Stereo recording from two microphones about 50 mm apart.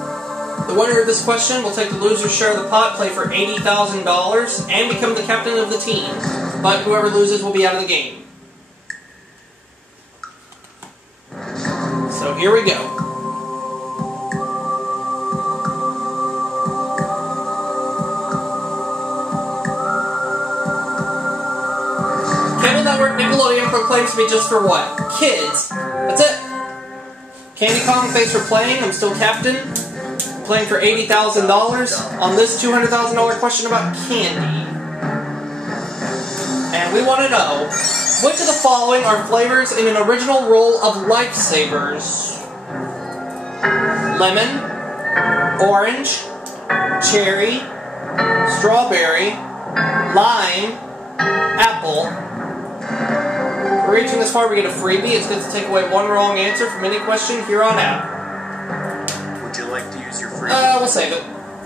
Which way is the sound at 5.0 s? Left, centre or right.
Right.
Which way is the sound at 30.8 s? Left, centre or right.
Right.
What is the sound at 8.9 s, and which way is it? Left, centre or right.
Tick, centre.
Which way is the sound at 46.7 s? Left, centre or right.
Centre.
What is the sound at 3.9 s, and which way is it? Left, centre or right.
Speech, right.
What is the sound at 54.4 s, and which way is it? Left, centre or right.
Speech, right.